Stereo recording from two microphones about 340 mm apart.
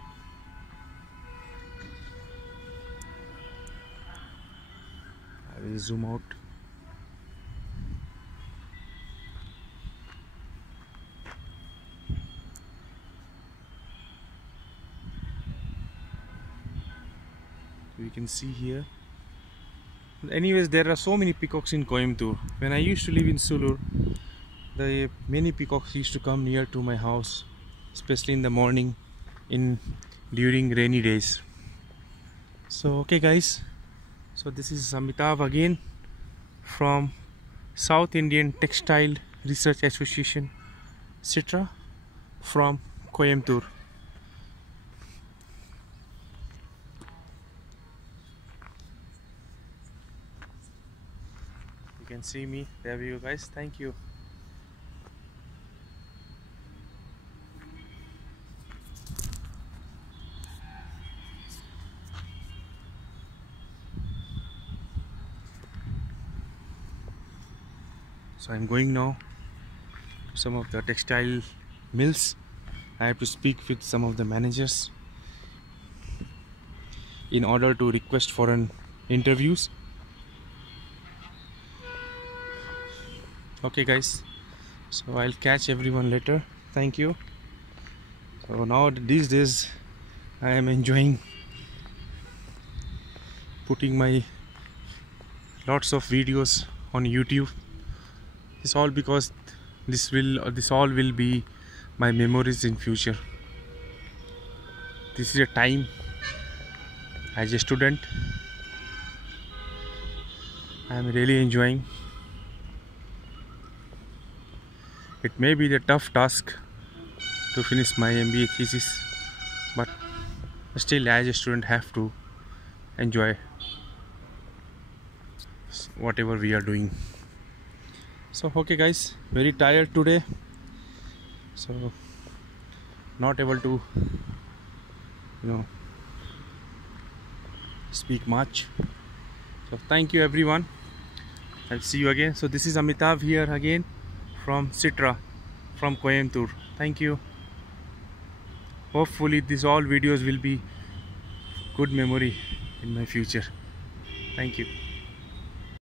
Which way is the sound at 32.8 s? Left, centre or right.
Right.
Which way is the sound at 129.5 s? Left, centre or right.
Right.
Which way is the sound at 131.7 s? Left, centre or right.
Right.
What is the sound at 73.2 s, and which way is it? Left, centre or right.
Speech, centre.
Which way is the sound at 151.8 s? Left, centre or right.
Centre.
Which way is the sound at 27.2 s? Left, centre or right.
Centre.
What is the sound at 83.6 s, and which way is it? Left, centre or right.
Speech, centre.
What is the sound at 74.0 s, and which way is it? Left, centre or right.
Speech, right.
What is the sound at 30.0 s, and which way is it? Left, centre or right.
Speech, centre.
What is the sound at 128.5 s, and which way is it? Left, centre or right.
Speech, centre.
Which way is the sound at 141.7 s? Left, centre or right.
Centre.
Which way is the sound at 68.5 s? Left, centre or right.
Right.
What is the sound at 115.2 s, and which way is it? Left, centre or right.
Speech, centre.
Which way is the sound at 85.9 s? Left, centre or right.
Right.